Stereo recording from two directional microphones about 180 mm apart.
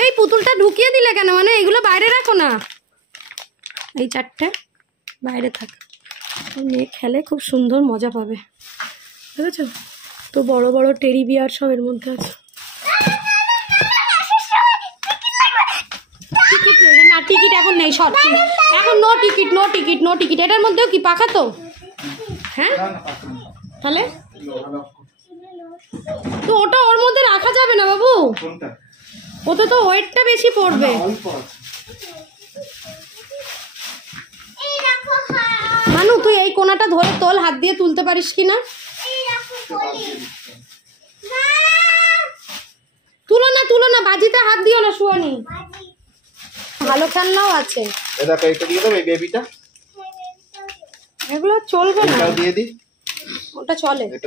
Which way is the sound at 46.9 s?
15° right (ahead or behind).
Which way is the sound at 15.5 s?
15° right (ahead or behind).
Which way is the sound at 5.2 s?
55° right (ahead or behind).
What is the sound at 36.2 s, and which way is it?
Music, 20° right (ahead or behind).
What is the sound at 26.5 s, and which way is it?
A woman's voice, 40° right (ahead or behind).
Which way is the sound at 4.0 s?
45° right (ahead or behind).